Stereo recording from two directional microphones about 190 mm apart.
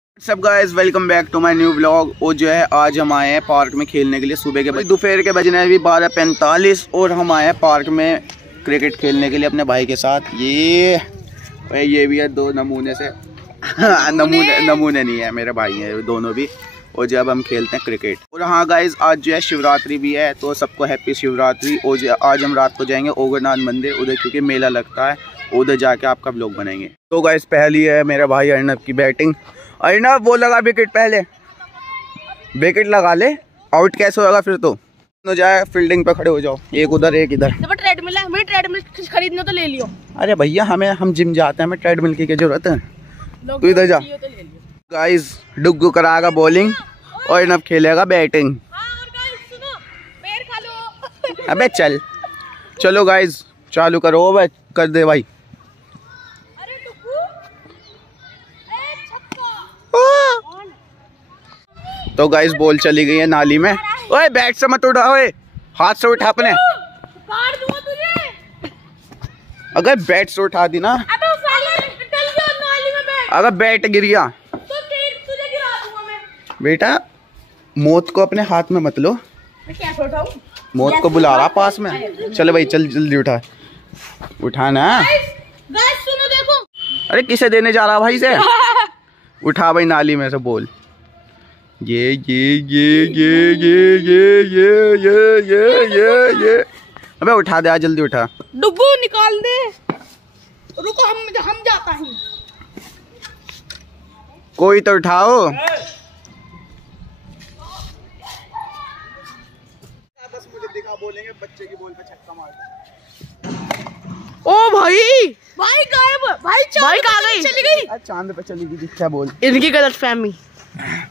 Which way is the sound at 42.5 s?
20° right (ahead or behind).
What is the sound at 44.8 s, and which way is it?
A man's voice, centre (ahead or behind).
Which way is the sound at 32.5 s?
5° right (ahead or behind).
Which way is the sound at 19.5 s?
10° left (ahead or behind).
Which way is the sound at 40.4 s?
Centre (ahead or behind).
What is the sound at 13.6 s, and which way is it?
A man's voice, 5° left (ahead or behind).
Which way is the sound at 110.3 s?
60° right (ahead or behind).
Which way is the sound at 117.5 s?
30° right (ahead or behind).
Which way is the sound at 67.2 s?
5° right (ahead or behind).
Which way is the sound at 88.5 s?
30° right (ahead or behind).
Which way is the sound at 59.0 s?
40° left (ahead or behind).